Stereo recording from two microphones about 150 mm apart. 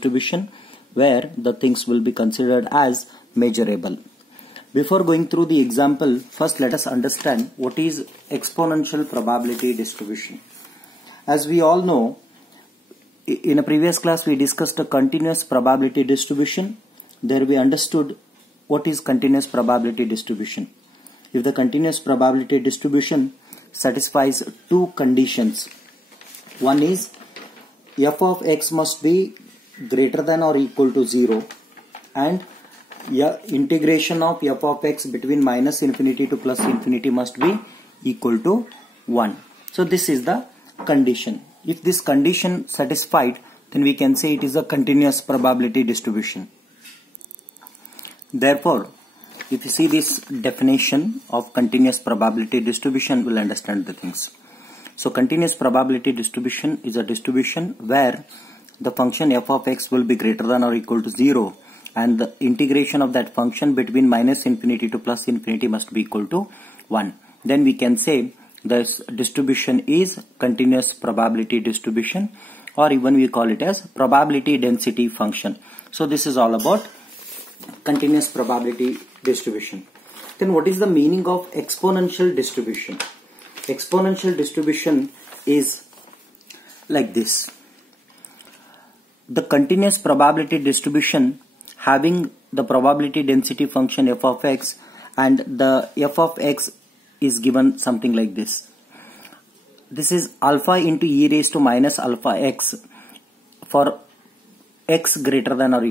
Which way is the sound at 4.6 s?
35° left (ahead or behind).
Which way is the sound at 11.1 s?
25° left (ahead or behind).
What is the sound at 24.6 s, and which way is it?
Speech, 30° left (ahead or behind).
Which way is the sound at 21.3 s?
30° left (ahead or behind).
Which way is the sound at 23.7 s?
20° left (ahead or behind).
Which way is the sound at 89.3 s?
15° left (ahead or behind).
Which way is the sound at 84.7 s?
15° left (ahead or behind).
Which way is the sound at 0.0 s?
35° left (ahead or behind).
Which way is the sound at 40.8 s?
30° left (ahead or behind).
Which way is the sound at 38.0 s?
25° left (ahead or behind).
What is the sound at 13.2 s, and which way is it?
Speech, 15° left (ahead or behind).